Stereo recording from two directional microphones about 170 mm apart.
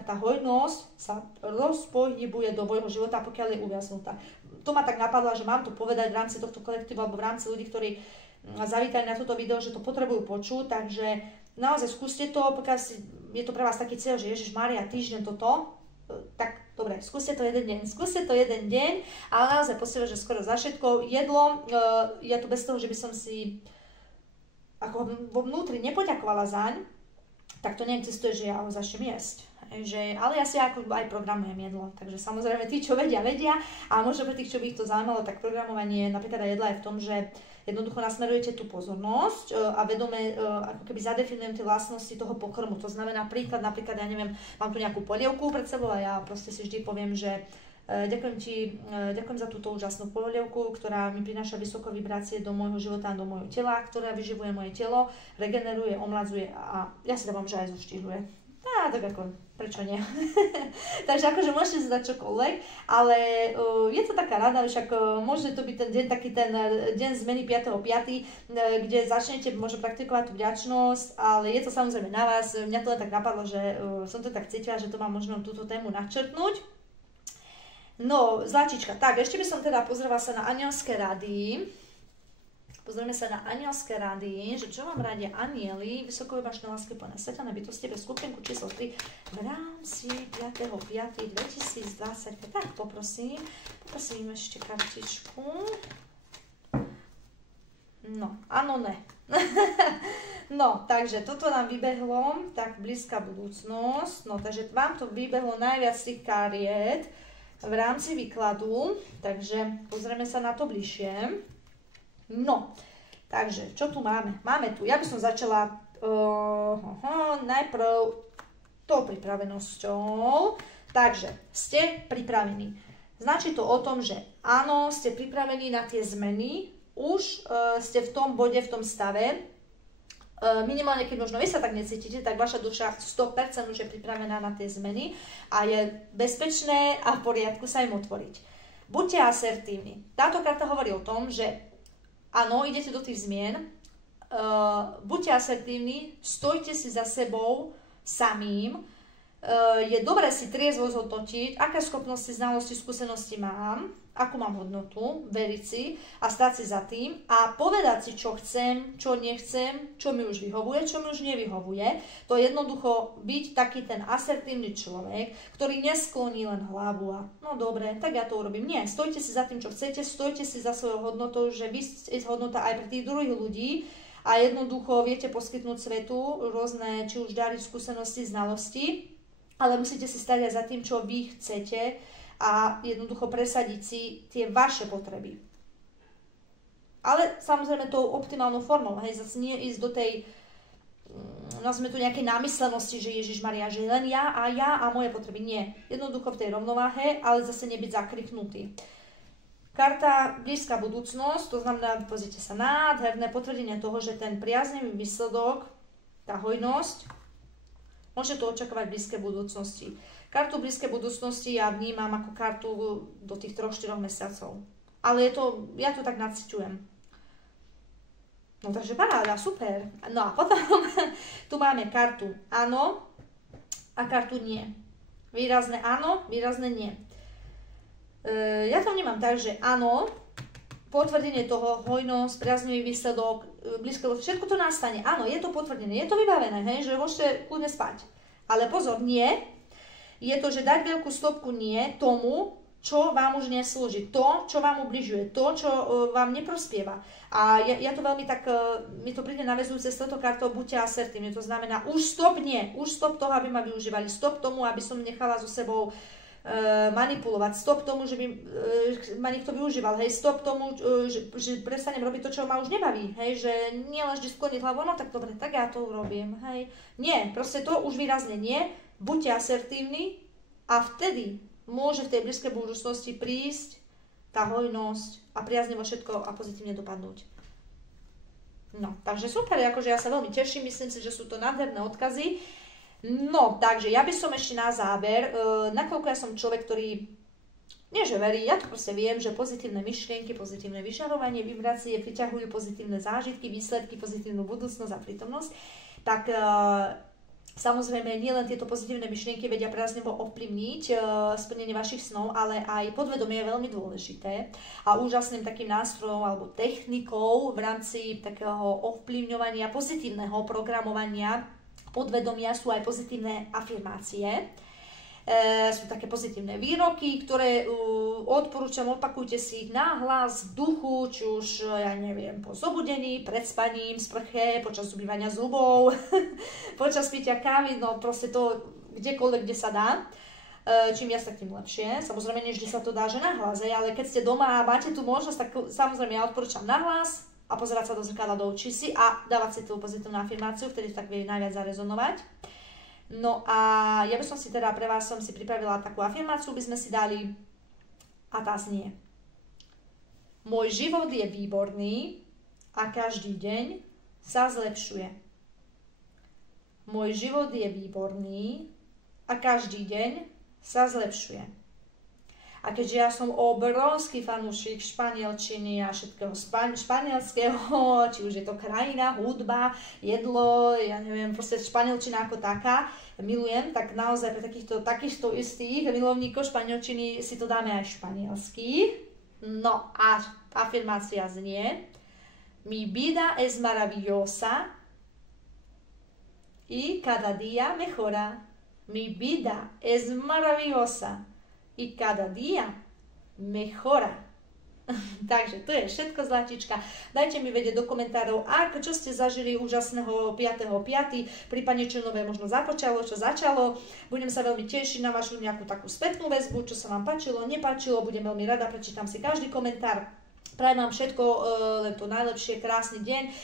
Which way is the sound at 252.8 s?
30° right (ahead or behind).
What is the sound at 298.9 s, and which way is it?
A woman's voice, 30° right (ahead or behind).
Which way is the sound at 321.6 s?
30° right (ahead or behind).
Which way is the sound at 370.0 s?
25° right (ahead or behind).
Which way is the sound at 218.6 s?
25° right (ahead or behind).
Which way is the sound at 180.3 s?
30° right (ahead or behind).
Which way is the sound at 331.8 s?
25° right (ahead or behind).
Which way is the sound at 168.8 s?
30° right (ahead or behind).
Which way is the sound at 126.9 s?
25° right (ahead or behind).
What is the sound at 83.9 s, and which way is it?
A woman's voice, 40° right (ahead or behind).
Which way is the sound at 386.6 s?
35° right (ahead or behind).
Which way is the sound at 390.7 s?
30° right (ahead or behind).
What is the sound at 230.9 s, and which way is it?
Speech, 25° right (ahead or behind).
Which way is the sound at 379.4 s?
35° right (ahead or behind).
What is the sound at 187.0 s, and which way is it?
A woman's voice, 25° right (ahead or behind).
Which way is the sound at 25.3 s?
25° right (ahead or behind).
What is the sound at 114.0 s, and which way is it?
A woman's voice, 25° right (ahead or behind).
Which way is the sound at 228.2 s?
20° right (ahead or behind).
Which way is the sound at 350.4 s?
35° right (ahead or behind).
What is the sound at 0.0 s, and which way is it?
Speech, 30° right (ahead or behind).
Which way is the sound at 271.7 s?
30° right (ahead or behind).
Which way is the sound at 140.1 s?
35° right (ahead or behind).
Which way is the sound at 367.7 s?
35° right (ahead or behind).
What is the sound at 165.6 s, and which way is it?
A woman's voice, 30° right (ahead or behind).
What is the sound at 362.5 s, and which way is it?
A woman's voice, 30° right (ahead or behind).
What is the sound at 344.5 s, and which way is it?
A woman's voice, 30° right (ahead or behind).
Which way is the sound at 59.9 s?
25° right (ahead or behind).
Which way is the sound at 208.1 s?
30° right (ahead or behind).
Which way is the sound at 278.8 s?
30° right (ahead or behind).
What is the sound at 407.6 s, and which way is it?
A woman's voice, 30° right (ahead or behind).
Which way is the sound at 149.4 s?
35° right (ahead or behind).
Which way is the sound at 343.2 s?
30° right (ahead or behind).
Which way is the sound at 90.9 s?
20° right (ahead or behind).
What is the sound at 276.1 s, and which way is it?
A woman's voice, 25° right (ahead or behind).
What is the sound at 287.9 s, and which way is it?
A woman's voice, 30° right (ahead or behind).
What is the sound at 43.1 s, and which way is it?
Speech, 35° right (ahead or behind).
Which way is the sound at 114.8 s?
20° right (ahead or behind).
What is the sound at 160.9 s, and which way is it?
A woman's voice, 35° right (ahead or behind).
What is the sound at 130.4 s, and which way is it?
A woman's voice, 25° right (ahead or behind).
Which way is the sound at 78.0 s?
30° right (ahead or behind).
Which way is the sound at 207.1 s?
10° right (ahead or behind).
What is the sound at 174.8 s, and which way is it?
Speech, 25° right (ahead or behind).